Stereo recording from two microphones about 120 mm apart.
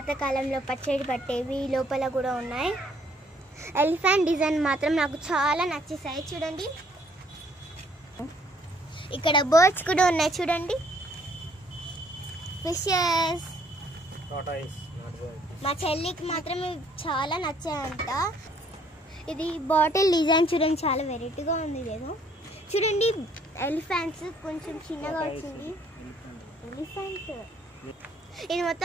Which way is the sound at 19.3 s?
10° left (ahead or behind).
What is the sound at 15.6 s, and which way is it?
A woman's voice, 55° left (ahead or behind).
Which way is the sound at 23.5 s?
20° left (ahead or behind).